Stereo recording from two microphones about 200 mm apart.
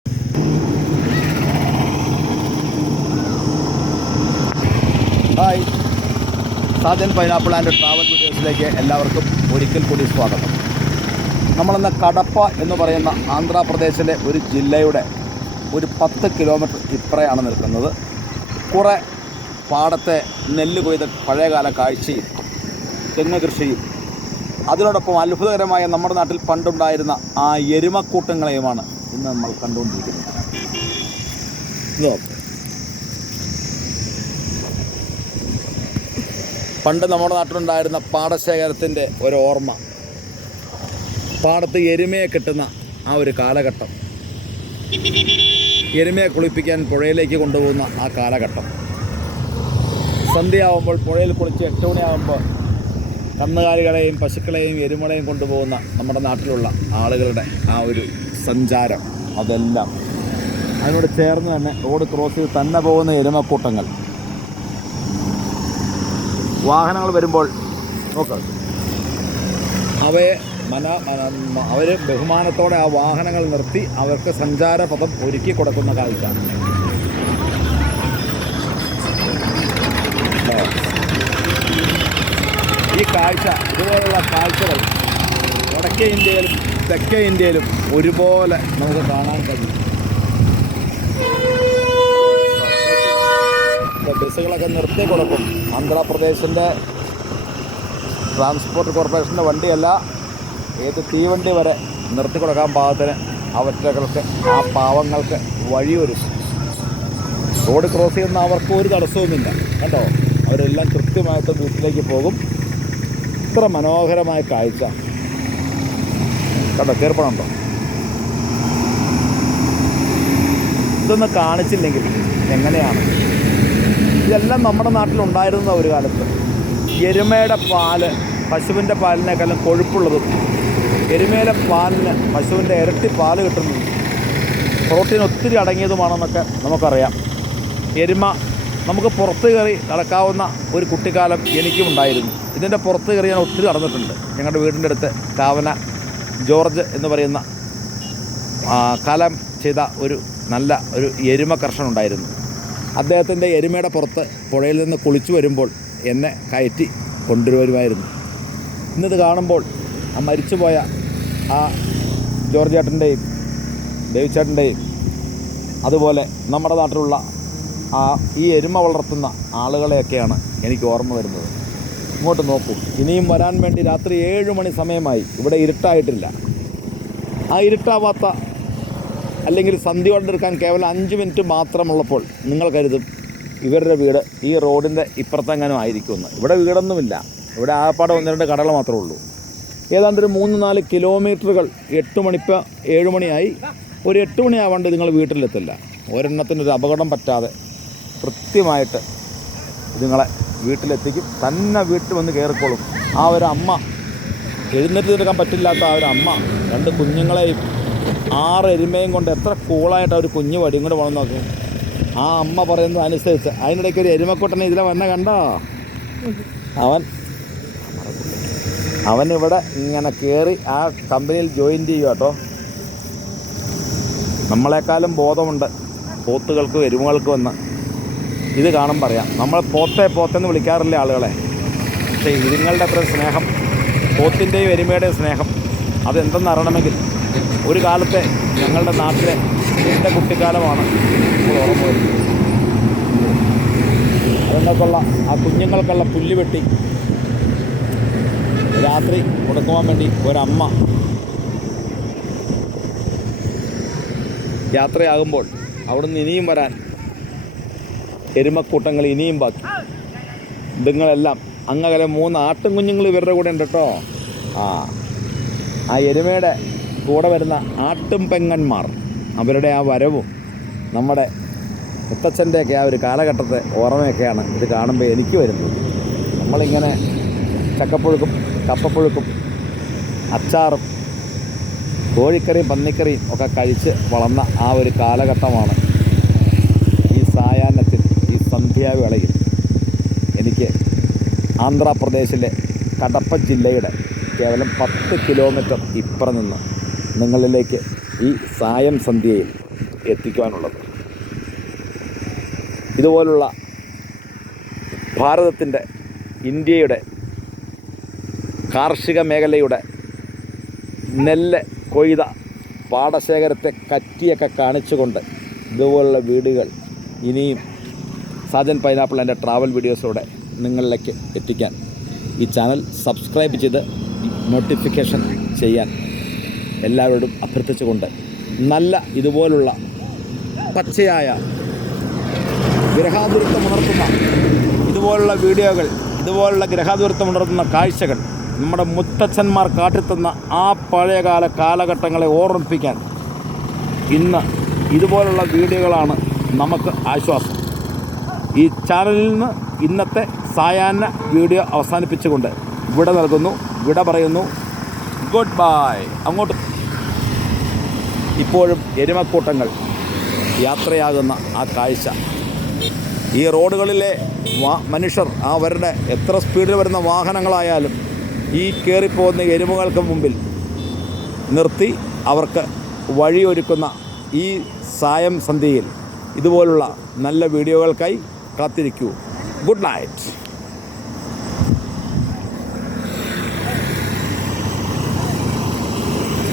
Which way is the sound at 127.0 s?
15° left (ahead or behind).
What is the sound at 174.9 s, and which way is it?
Speech, 25° left (ahead or behind).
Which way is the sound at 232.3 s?
55° right (ahead or behind).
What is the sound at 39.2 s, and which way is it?
Speech, 45° right (ahead or behind).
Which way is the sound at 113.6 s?
30° left (ahead or behind).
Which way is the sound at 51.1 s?
30° right (ahead or behind).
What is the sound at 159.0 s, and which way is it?
Speech, 45° left (ahead or behind).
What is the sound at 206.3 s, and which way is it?
Speech, 60° right (ahead or behind).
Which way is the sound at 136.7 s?
10° left (ahead or behind).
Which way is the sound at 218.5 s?
55° left (ahead or behind).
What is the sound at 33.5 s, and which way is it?
Vehicle, 45° right (ahead or behind).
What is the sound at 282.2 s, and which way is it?
Speech, 20° left (ahead or behind).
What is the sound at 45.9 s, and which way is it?
Speech, 60° right (ahead or behind).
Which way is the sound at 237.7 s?
5° left (ahead or behind).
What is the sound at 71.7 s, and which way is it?
Speech, 45° right (ahead or behind).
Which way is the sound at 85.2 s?
25° right (ahead or behind).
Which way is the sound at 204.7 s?
30° left (ahead or behind).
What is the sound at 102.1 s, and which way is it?
Speech, 10° right (ahead or behind).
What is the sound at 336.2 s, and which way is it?
Speech, 5° right (ahead or behind).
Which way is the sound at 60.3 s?
60° right (ahead or behind).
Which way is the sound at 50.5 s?
45° right (ahead or behind).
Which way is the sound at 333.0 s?
45° left (ahead or behind).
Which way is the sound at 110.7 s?
30° left (ahead or behind).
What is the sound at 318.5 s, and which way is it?
Speech, 15° left (ahead or behind).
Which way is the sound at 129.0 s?
10° left (ahead or behind).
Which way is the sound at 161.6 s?
35° right (ahead or behind).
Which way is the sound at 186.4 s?
15° right (ahead or behind).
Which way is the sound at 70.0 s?
50° right (ahead or behind).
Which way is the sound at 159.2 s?
40° left (ahead or behind).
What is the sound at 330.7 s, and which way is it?
Speech, 55° left (ahead or behind).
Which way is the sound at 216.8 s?
30° left (ahead or behind).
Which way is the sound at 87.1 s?
60° right (ahead or behind).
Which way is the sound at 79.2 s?
15° left (ahead or behind).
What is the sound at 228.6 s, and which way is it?
Speech, 5° left (ahead or behind).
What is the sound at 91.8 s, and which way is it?
Siren, 35° right (ahead or behind).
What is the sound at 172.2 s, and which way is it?
Speech, 20° left (ahead or behind).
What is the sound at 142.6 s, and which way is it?
Speech, 5° left (ahead or behind).